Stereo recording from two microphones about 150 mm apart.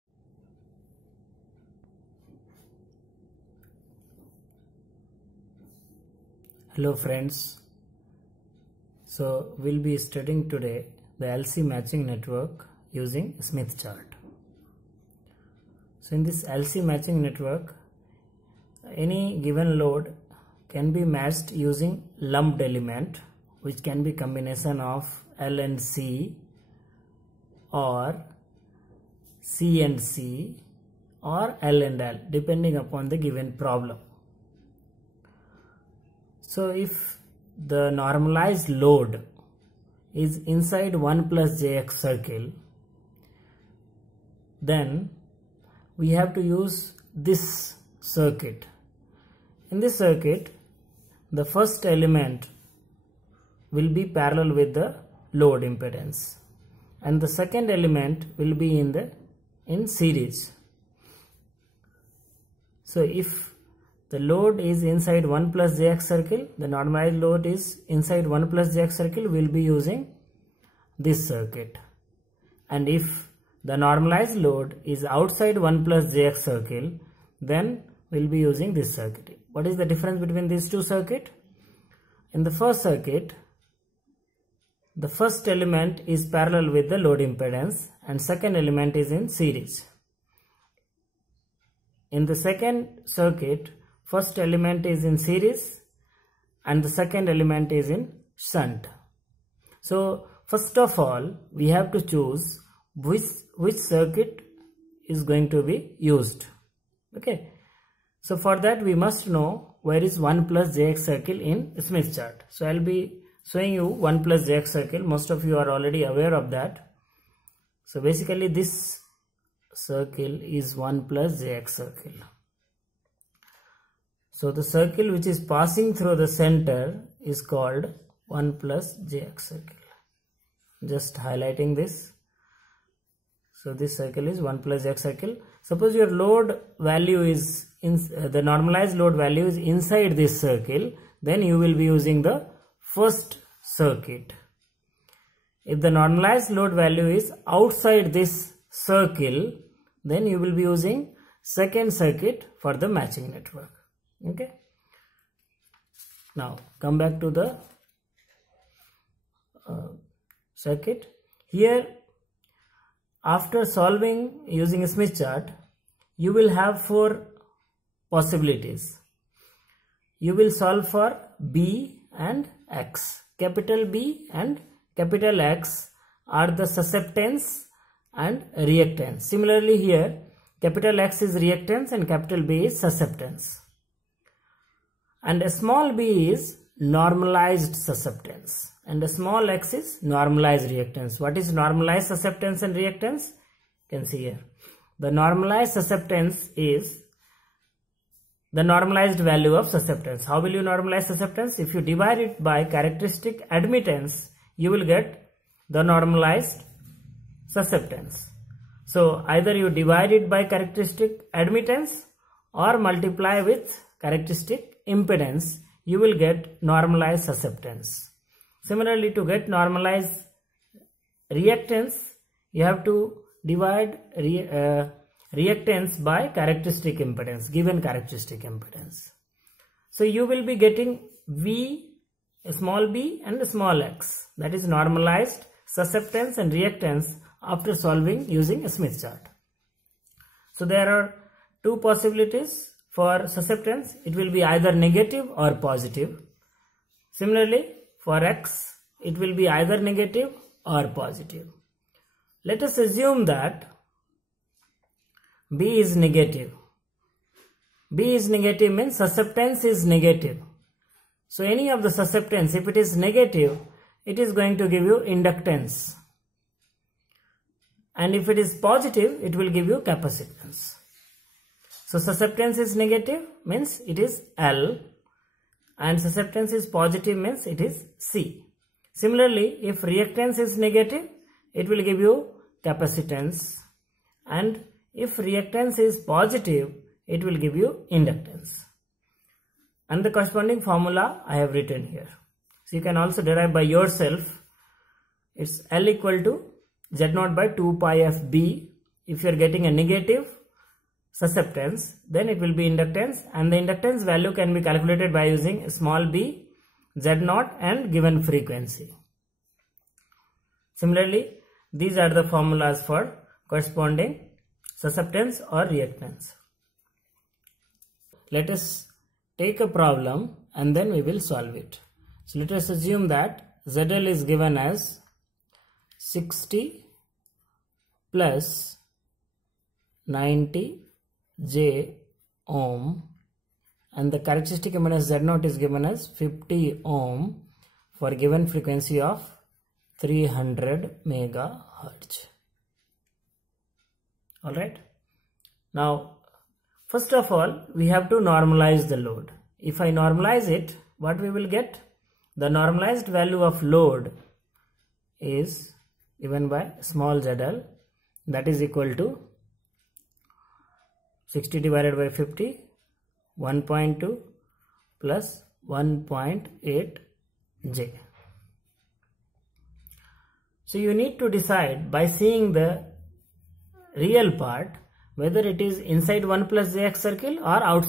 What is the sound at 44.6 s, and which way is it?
A man's voice, 15° right (ahead or behind).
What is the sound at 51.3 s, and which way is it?
Speech, 20° right (ahead or behind).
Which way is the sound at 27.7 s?
20° right (ahead or behind).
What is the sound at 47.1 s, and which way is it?
Beatboxing, 10° right (ahead or behind).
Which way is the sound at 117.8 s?
15° right (ahead or behind).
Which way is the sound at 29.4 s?
15° right (ahead or behind).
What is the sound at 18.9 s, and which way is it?
A woman's voice, 15° right (ahead or behind).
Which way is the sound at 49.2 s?
20° right (ahead or behind).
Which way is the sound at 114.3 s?
15° right (ahead or behind).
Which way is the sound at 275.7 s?
15° right (ahead or behind).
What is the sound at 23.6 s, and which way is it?
A man's voice, 15° right (ahead or behind).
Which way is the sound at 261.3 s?
20° right (ahead or behind).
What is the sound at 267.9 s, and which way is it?
Speech, 15° right (ahead or behind).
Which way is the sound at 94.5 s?
15° right (ahead or behind).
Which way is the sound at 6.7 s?
15° right (ahead or behind).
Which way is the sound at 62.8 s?
15° right (ahead or behind).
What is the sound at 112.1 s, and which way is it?
Speech, centre (ahead or behind).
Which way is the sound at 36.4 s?
20° right (ahead or behind).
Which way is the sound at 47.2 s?
20° right (ahead or behind).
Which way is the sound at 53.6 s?
20° right (ahead or behind).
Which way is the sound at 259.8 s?
20° right (ahead or behind).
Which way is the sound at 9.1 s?
15° right (ahead or behind).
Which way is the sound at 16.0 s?
15° right (ahead or behind).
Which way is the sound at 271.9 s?
20° right (ahead or behind).